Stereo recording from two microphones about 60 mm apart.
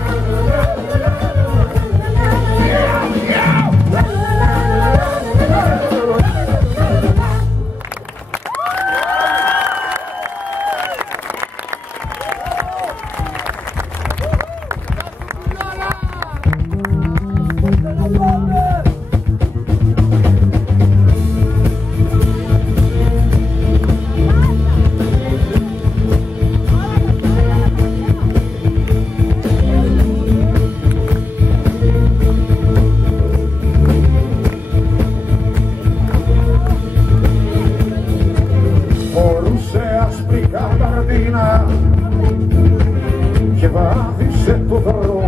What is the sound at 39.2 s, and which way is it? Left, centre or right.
Music, right.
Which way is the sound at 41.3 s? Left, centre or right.
Right.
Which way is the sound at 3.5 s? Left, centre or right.
Right.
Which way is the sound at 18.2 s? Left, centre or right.
Right.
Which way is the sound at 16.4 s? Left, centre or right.
Right.